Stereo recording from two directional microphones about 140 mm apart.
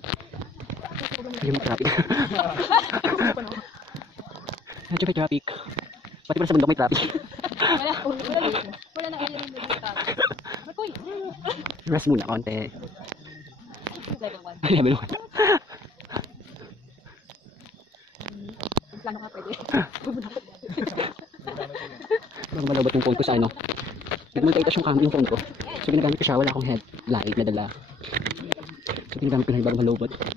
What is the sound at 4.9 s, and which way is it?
Speech, 35° right (ahead or behind).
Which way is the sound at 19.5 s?
20° right (ahead or behind).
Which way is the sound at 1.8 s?
25° right (ahead or behind).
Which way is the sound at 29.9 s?
50° right (ahead or behind).